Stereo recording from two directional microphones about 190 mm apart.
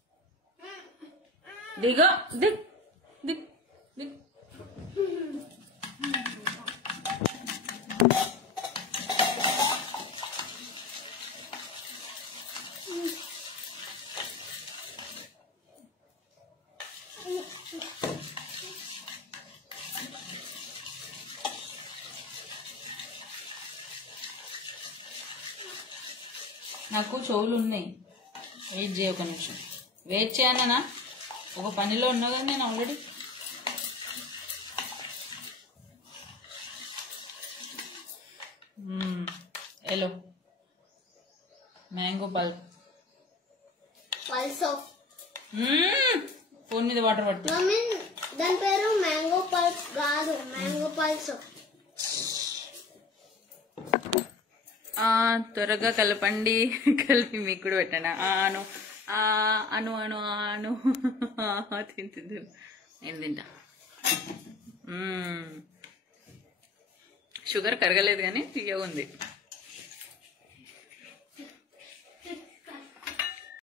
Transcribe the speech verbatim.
देखो देख देख देख నాకు చెవులు ఉన్నాయి వెయిట్ చేయ ఒక నిమిషం వెయిట్ చేయనా ఒక పనిలో ఉన్నా కదా నేను already hello mango pulp pulse of phone మీద వాటర్ పడుతుంది మమ్మీ దాని పేరు మ్యాంగో పల్ప్ కాదు మ్యాంగో పల్స్ ఆ త్వరగా కలపండి కలిపి మీకు కూడా పెట్టనా ఆను ఆ అను అను అను తింటు నేను తింటా షుగర్ కరగలేదు కానీ తీయగా ఉంది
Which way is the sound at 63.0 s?
20° right (ahead or behind).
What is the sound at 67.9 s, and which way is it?
Speech, 20° right (ahead or behind).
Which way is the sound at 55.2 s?
15° right (ahead or behind).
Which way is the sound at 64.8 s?
20° right (ahead or behind).